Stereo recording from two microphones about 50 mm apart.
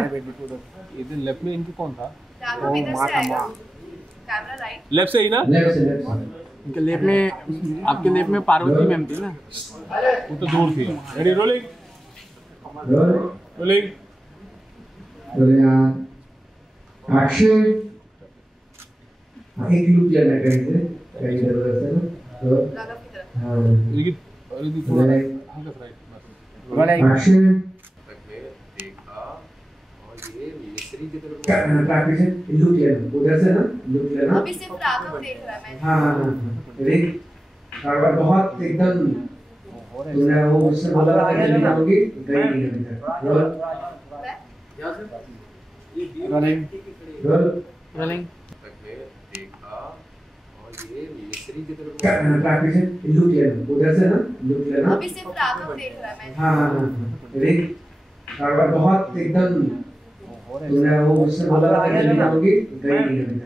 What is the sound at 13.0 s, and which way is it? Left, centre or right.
Speech, centre.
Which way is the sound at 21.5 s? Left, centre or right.
Centre.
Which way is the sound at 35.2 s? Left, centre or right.
Centre.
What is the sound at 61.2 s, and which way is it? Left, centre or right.
A man's voice, centre.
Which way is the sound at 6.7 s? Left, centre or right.
Centre.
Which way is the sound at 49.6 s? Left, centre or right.
Centre.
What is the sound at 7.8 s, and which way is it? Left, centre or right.
A man's voice, left.